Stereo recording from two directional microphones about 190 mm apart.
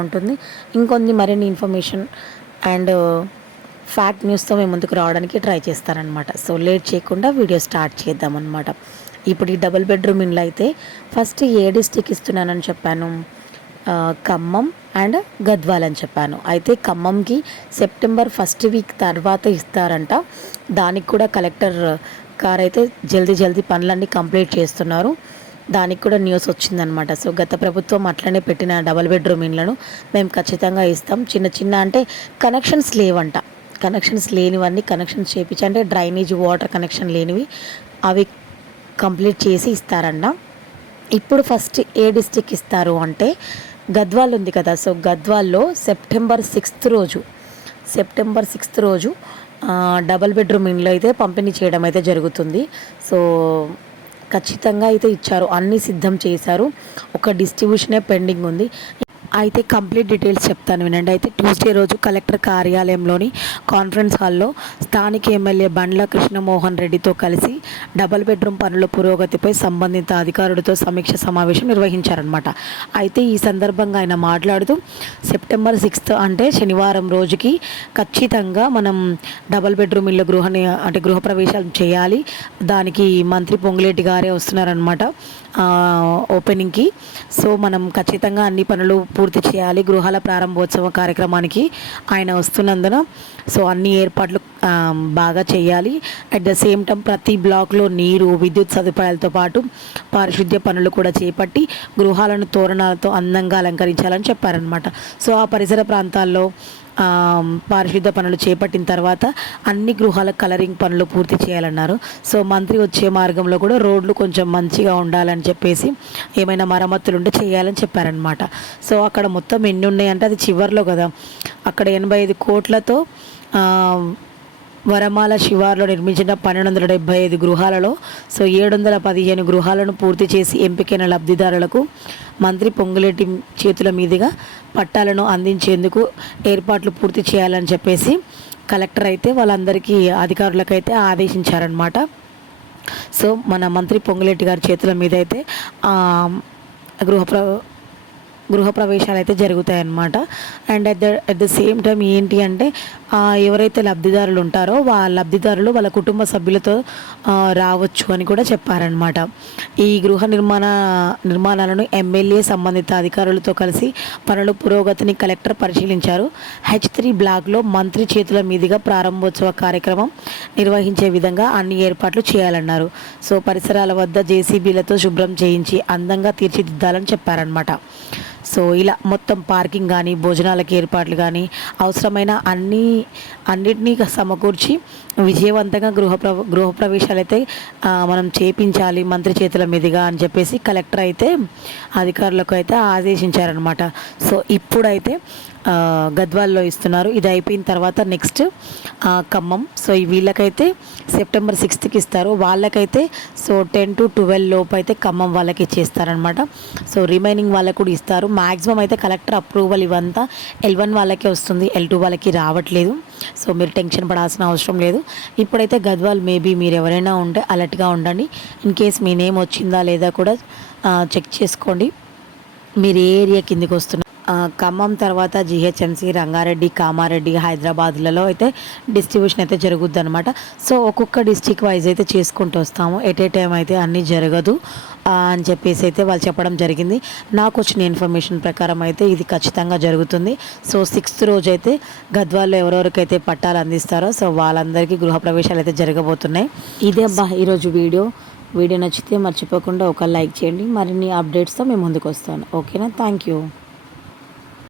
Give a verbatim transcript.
ఉంటుంది. ఇంకొన్ని మరిన్ని ఇన్ఫర్మేషన్ అండ్ ఫ్యాక్ట్ న్యూస్తో మేము ముందుకు రావడానికి ట్రై చేస్తారనమాట. సో లేట్ చేయకుండా వీడియో స్టార్ట్ చేద్దామన్నమాట. ఇప్పుడు ఈ డబుల్ బెడ్రూమ్ ఇండ్లు అయితే ఫస్ట్ ఏ డిస్ట్రిక్ట్ ఇస్తున్నానని చెప్పాను, ఖమ్మం అండ్ గద్వాల్ అని చెప్పాను. అయితే ఖమ్మంకి సెప్టెంబర్ ఫస్ట్ వీక్ తర్వాత ఇస్తారంట. దానికి కూడా కలెక్టర్ గారు అయితే జల్దీ జల్దీ పనులన్నీ కంప్లీట్ చేస్తున్నారు. దానికి కూడా న్యూస్ వచ్చిందనమాట. సో గత ప్రభుత్వం అట్లనే పెట్టిన డబుల్ బెడ్రూమ్ ఇండ్లను మేము ఖచ్చితంగా ఇస్తాం. చిన్న చిన్న అంటే కనెక్షన్స్ లేవంట, కనెక్షన్స్ లేనివన్నీ కనెక్షన్స్ చేయించి, అంటే డ్రైనేజ్ వాటర్ కనెక్షన్ లేనివి అవి కంప్లీట్ చేసి ఇస్తారంట. ఇప్పుడు ఫస్ట్ ఏ డిస్ట్రిక్ట్ ఇస్తారు అంటే గద్వాల్ ఉంది కదా. సో గద్వాల్లో సెప్టెంబర్ సిక్స్త్ రోజు సెప్టెంబర్ సిక్స్త్ రోజు డబల్ బెడ్రూమ్ ఇండ్లు అయితే పంపిణీ చేయడం అయితే జరుగుతుంది. సో ఖచ్చితంగా అయితే ఇచ్చారు, అన్నీ సిద్ధం చేశారు. ఒక డిస్ట్రిబ్యూషనే పెండింగ్ ఉంది. అయితే కంప్లీట్ డీటెయిల్స్ చెప్తాను వినండి. అయితే ట్యూస్డే రోజు కలెక్టర్ కార్యాలయంలోని కాన్ఫరెన్స్ హాల్లో స్థానిక ఎమ్మెల్యే బండ్ల కృష్ణమోహన్ రెడ్డితో కలిసి డబల్ బెడ్రూమ్ పనుల పురోగతిపై సంబంధిత అధికారులతో సమీక్ష సమావేశం నిర్వహించారనమాట. అయితే ఈ సందర్భంగా ఆయన మాట్లాడుతూ సెప్టెంబర్ సిక్స్త్ అంటే శనివారం రోజుకి ఖచ్చితంగా మనం డబల్ బెడ్రూమ్ ఇళ్ళ గృహ అంటే గృహప్రవేశాలు చేయాలి. దానికి మంత్రి పొంగులేటి గారే వస్తున్నారనమాట ఓపెనింగ్కి. సో మనం ఖచ్చితంగా అన్ని పనులు పూర్తి చేయాలి. గృహాల ప్రారంభోత్సవ కార్యక్రమానికి ఆయన వస్తున్నందున సో అన్ని ఏర్పాట్లు బాగా చేయాలి. అట్ ద సేమ్ టైం ప్రతి బ్లాక్లో నీరు, విద్యుత్ సదుపాయాలతో పాటు పారిశుద్ధ్య పనులు కూడా చేపట్టి గృహాలను తోరణాలతో అందంగా అలంకరించాలని చెప్పారనమాట. సో ఆ పరిసర ప్రాంతాల్లో పారిశుద్ధ పనులు చేపట్టిన తర్వాత అన్ని గృహాల కలరింగ్ పనులు పూర్తి చేయాలన్నారు. సో మంత్రి వచ్చే మార్గంలో కూడా రోడ్లు కొంచెం మంచిగా ఉండాలని చెప్పేసి ఏమైనా మరమ్మతులు ఉంటే చేయాలని చెప్పారనమాట. సో అక్కడ మొత్తం ఎన్ని ఉన్నాయంటే అది చివర్లో కదా, అక్కడ ఎనభై ఐదు కోట్లతో వరమాల శివార్లో నిర్మించిన పన్నెండు వందల డెబ్బై ఐదు గృహాలలో సో ఏడు వందల పదిహేను గృహాలను పూర్తి చేసి ఎంపికైన లబ్ధిదారులకు మంత్రి పొంగులేటి చేతుల మీదుగా పట్టాలను అందించేందుకు ఏర్పాట్లు పూర్తి చేయాలని చెప్పేసి కలెక్టర్ అయితే వాళ్ళందరికీ అధికారులకైతే ఆదేశించారనమాట. సో మన మంత్రి పొంగులేటి గారి చేతుల మీద అయితే గృహ గృహప్రవేశాలు అయితే జరుగుతాయి అన్నమాట. And at the at the same time ఏంటి అంటే ఎవరైతే లబ్ధిదారులు ఉంటారో వాళ్ళ లబ్ధిదారులు వాళ్ళ కుటుంబ సభ్యులతో రావచ్చు అని కూడా చెప్పారనమాట. ఈ గృహ నిర్మాణ నిర్మాణాలను ఎమ్మెల్యే సంబంధిత అధికారులతో కలిసి పనుల పురోగతిని కలెక్టర్ పరిశీలించారు. హెచ్ త్రీ బ్లాక్లో మంత్రి చేతుల మీదుగా ప్రారంభోత్సవ కార్యక్రమం నిర్వహించే విధంగా అన్ని ఏర్పాట్లు చేయాలన్నారు. సో పరిసరాల వద్ద జేసీబీలతో శుభ్రం చేయించి అందంగా తీర్చిదిద్దాలని చెప్పారనమాట. సో ఇలా మొత్తం పార్కింగ్ కానీ భోజనాలకి ఏర్పాట్లు కానీ అవసరమైన అన్ని అన్నిటినీ సమకూర్చి విజయవంతంగా గృహ గృహప్రవేశాలు అయితే మనం చేపించాలి మంత్రి చేతుల మీదుగా అని చెప్పేసి కలెక్టర్ అయితే అధికారులకు అయితే ఆదేశించారనమాట. సో ఇప్పుడైతే గద్వాల్లో ఇస్తున్నారు. ఇది అయిపోయిన తర్వాత నెక్స్ట్ ఖమ్మం. సో వీళ్ళకైతే సెప్టెంబర్ సిక్స్త్కి ఇస్తారు. వాళ్ళకైతే సో టెన్ టు ట్వెల్వ్ లోపు అయితే ఖమ్మం వాళ్ళకి ఇచ్చేస్తారనమాట. సో రిమైనింగ్ వాళ్ళకు కూడా ఇస్తారు. మ్యాక్సిమం అయితే కలెక్టర్ అప్రూవల్ ఇవంతా ఎల్ వన్ వాళ్ళకే వస్తుంది, ఎల్ టూ వాళ్ళకి రావట్లేదు. సో మీరు టెన్షన్ పడాల్సిన అవసరం లేదు. ఇప్పుడైతే గద్వాల్ మేబీ మీరు ఎవరైనా ఉంటే అలర్ట్గా ఉండండి. ఇన్ కేస్ మీ నేమ్ వచ్చిందా లేదా కూడా చెక్ చేసుకోండి. మీరు ఏ ఏరియా కిందికి వస్తున్నారు. ఖమ్మం తర్వాత జిహెచ్ఎంసీ, రంగారెడ్డి, కామారెడ్డి, హైదరాబాద్లలో అయితే డిస్ట్రిబ్యూషన్ అయితే జరుగుద్ది అనమాట. సో ఒక్కొక్క డిస్ట్రిక్ట్ వైజ్ అయితే చేసుకుంటూ వస్తాము. ఎట్ ఏ టైం అయితే అన్నీ జరగదు అని చెప్పేసి అయితే వాళ్ళు చెప్పడం జరిగింది. నాకు వచ్చిన ఇన్ఫర్మేషన్ ప్రకారం అయితే ఇది ఖచ్చితంగా జరుగుతుంది. సో సిక్స్త్ రోజు అయితే గద్వాల్లో ఎవరెవరికైతే పట్టాలు అందిస్తారో సో వాళ్ళందరికీ గృహప్రవేశాలు అయితే జరగబోతున్నాయి. ఇదే అబ్బా ఈరోజు వీడియో. వీడియో నచ్చితే మర్చిపోకుండా ఒక లైక్ చేయండి. మరిన్ని అప్డేట్స్తో మేము ముందుకు వస్తాను. ఓకేనా? Thank you.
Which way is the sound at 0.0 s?
25° right (ahead or behind).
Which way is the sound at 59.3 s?
55° right (ahead or behind).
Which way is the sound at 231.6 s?
40° right (ahead or behind).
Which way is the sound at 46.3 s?
25° right (ahead or behind).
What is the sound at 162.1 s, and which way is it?
Speech, 50° right (ahead or behind).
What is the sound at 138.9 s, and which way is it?
Speech, 50° right (ahead or behind).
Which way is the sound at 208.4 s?
40° right (ahead or behind).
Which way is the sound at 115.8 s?
50° right (ahead or behind).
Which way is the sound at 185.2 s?
50° right (ahead or behind).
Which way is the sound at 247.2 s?
25° right (ahead or behind).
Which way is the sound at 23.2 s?
35° right (ahead or behind).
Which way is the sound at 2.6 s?
40° right (ahead or behind).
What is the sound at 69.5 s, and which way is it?
Speech, 50° right (ahead or behind).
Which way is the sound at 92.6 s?
45° right (ahead or behind).